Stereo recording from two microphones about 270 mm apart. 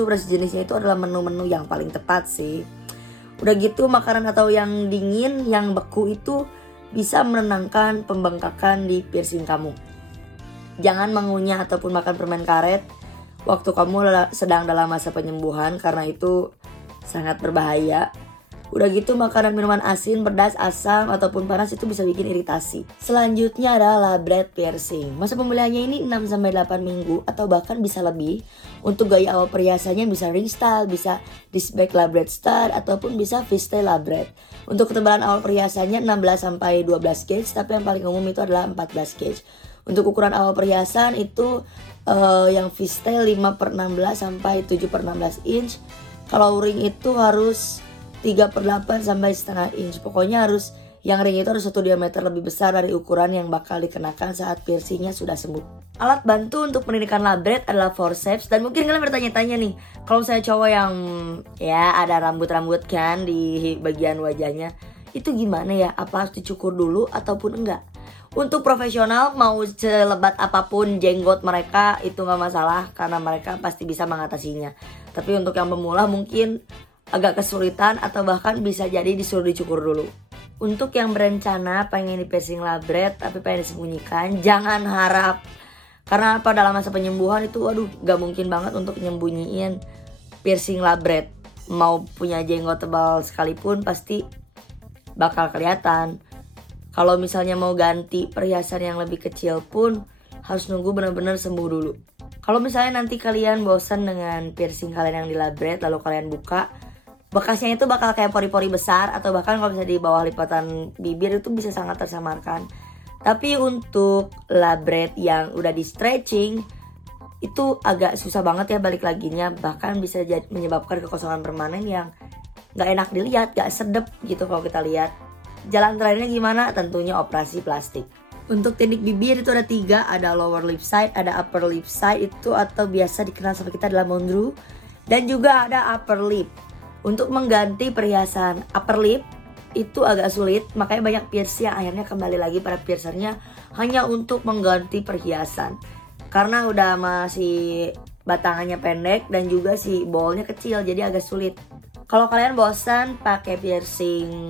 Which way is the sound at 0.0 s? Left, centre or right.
Centre.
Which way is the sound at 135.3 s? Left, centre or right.
Centre.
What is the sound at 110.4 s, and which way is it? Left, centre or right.
A woman's voice, centre.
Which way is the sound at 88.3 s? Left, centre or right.
Centre.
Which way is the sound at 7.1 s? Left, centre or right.
Centre.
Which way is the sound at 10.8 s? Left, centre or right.
Centre.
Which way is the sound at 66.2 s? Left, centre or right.
Centre.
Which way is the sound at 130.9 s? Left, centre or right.
Centre.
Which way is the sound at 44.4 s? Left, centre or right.
Centre.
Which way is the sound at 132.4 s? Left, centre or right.
Centre.